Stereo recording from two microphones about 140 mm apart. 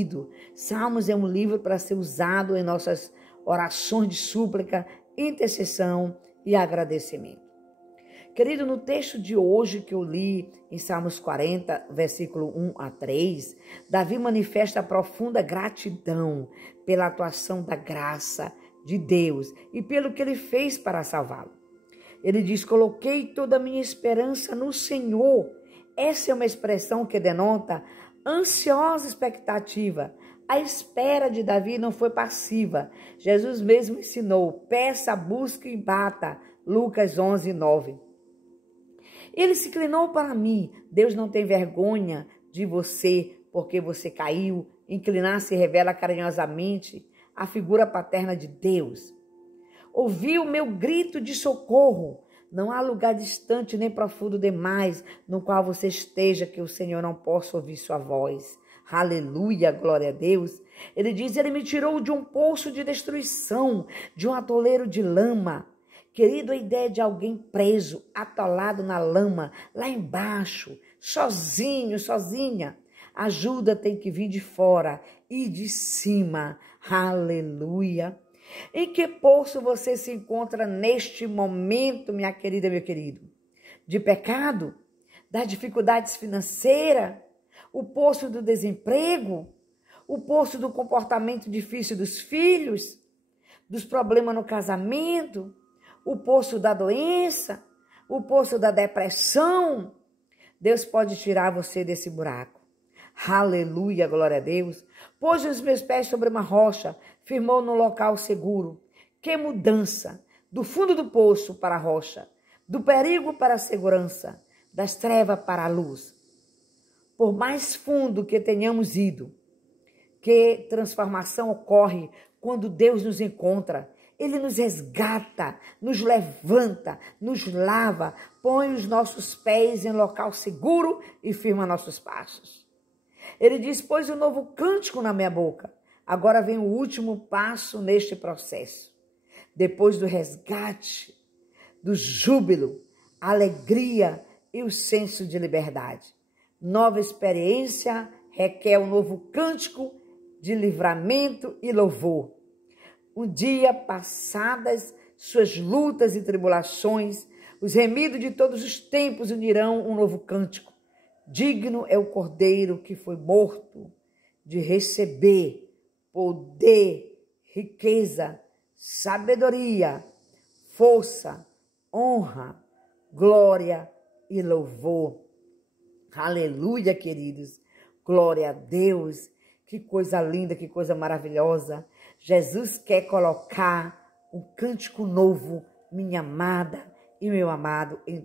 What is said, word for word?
Salmos é um livro para ser usado em nossas orações de súplica, intercessão e agradecimento. Querido, no texto de hoje que eu li, em Salmos quarenta, versículo um a três, Davi manifesta profunda gratidão pela atuação da graça de Deus e pelo que ele fez para salvá-lo. Ele diz: coloquei toda a minha esperança no Senhor. Essa é uma expressão que denota ansiosa expectativa. A espera de Davi não foi passiva. Jesus mesmo ensinou: peça, busque e bata. Lucas onze, nove. Ele se inclinou para mim. Deus não tem vergonha de você porque você caiu. Inclinar-se revela carinhosamente a figura paterna de Deus. Ouvi o meu grito de socorro. Não há lugar distante nem profundo demais no qual você esteja que o Senhor não possa ouvir sua voz. Aleluia, glória a Deus. Ele diz: ele me tirou de um poço de destruição, de um atoleiro de lama. Querido, a ideia de alguém preso, atolado na lama, lá embaixo, sozinho, sozinha. A ajuda tem que vir de fora e de cima. Aleluia. Em que poço você se encontra neste momento, minha querida, meu querido? De pecado? Das dificuldades financeiras? O poço do desemprego? O poço do comportamento difícil dos filhos? Dos problemas no casamento? O poço da doença? O poço da depressão? Deus pode tirar você desse buraco. Aleluia, glória a Deus. Pôs os meus pés sobre uma rocha, firmou no local seguro. Que mudança! Do fundo do poço para a rocha, do perigo para a segurança, das trevas para a luz. Por mais fundo que tenhamos ido, que transformação ocorre quando Deus nos encontra. Ele nos resgata, nos levanta, nos lava, põe os nossos pés em local seguro e firma nossos passos. Ele diz: pôs um novo cântico na minha boca. Agora vem o último passo neste processo. Depois do resgate, do júbilo, a alegria e o senso de liberdade. Nova experiência requer um novo cântico de livramento e louvor. Um dia passadas suas lutas e tribulações, os remidos de todos os tempos unirão um novo cântico. Digno é o Cordeiro que foi morto de receber poder, riqueza, sabedoria, força, honra, glória e louvor. Aleluia, queridos. Glória a Deus. Que coisa linda, que coisa maravilhosa. Jesus quer colocar um cântico novo, minha amada e meu amado, em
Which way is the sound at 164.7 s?
20° right (ahead or behind).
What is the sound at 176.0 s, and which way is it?
Speech, 25° right (ahead or behind).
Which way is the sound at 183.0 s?
Centre (ahead or behind).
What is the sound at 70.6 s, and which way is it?
Speech, 10° right (ahead or behind).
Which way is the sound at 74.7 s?
15° right (ahead or behind).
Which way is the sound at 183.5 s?
20° right (ahead or behind).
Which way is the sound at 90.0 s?
5° right (ahead or behind).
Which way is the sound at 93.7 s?
Centre (ahead or behind).